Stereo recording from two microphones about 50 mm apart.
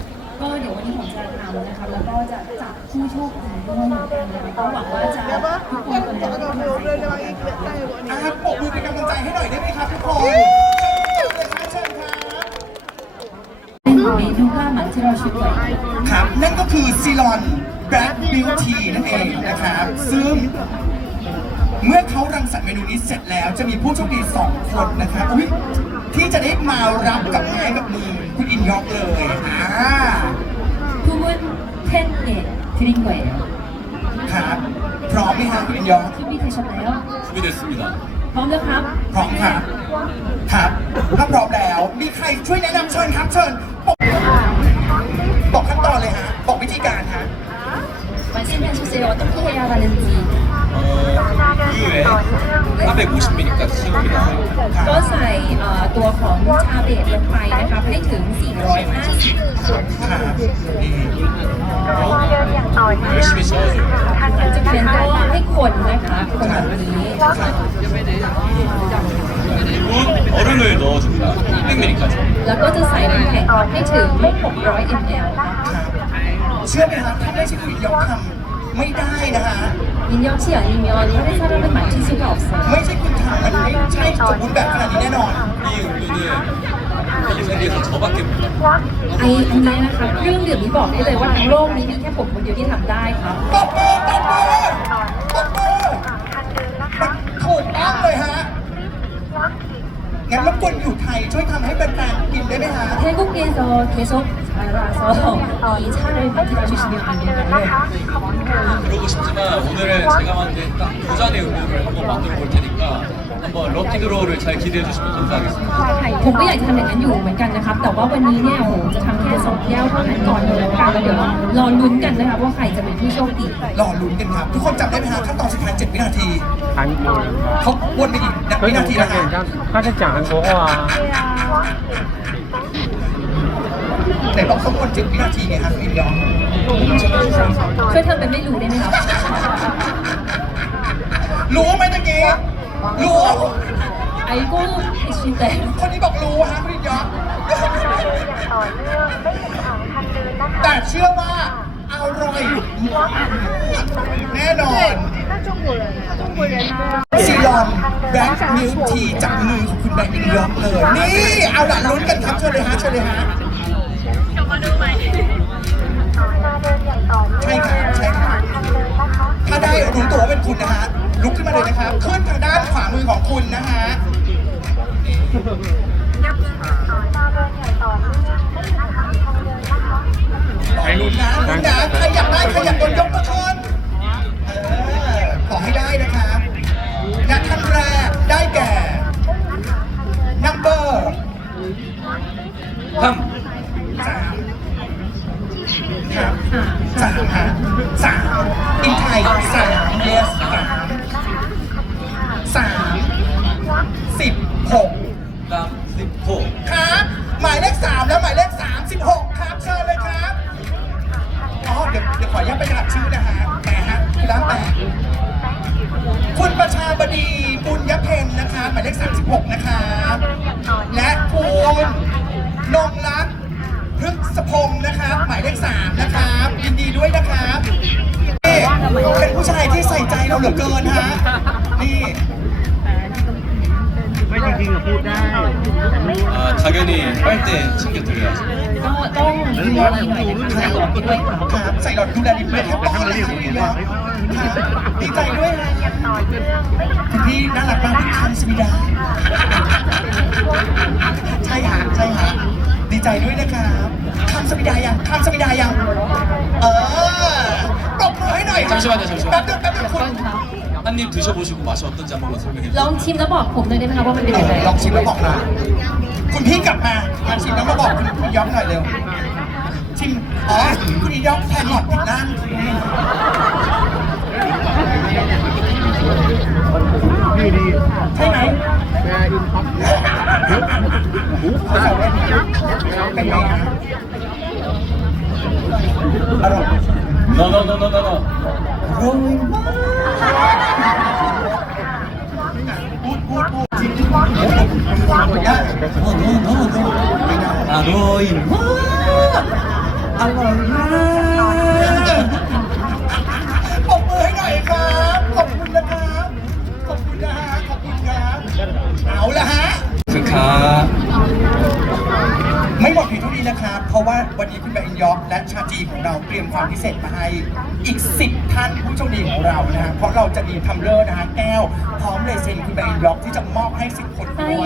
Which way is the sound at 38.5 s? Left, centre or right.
Right.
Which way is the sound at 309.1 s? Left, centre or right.
Centre.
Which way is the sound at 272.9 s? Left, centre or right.
Centre.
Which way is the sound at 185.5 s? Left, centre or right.
Centre.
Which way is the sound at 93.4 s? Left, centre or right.
Centre.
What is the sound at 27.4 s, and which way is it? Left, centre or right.
Speech, left.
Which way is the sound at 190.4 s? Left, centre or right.
Centre.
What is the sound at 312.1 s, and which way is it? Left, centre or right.
Vehicle, centre.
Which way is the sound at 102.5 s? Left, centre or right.
Centre.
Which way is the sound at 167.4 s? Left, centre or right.
Centre.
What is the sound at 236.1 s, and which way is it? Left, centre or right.
Music, centre.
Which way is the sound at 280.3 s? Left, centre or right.
Right.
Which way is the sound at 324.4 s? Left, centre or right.
Centre.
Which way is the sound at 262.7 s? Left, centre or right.
Centre.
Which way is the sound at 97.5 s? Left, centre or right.
Centre.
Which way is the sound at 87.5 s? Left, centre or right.
Centre.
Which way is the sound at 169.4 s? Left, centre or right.
Centre.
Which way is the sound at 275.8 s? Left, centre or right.
Centre.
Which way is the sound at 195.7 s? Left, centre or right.
Left.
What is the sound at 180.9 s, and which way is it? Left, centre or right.
Speech, centre.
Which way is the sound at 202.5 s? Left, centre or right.
Centre.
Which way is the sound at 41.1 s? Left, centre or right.
Right.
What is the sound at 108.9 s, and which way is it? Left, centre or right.
Speech, centre.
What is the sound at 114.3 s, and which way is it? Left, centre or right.
Speech, centre.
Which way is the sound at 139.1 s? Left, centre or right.
Centre.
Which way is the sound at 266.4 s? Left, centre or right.
Centre.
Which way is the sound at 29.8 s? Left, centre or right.
Right.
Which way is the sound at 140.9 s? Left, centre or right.
Centre.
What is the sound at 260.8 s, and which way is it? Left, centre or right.
Speech, right.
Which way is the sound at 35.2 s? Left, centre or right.
Right.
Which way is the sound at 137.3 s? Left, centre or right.
Centre.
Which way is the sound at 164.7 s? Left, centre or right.
Right.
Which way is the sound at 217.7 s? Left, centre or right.
Centre.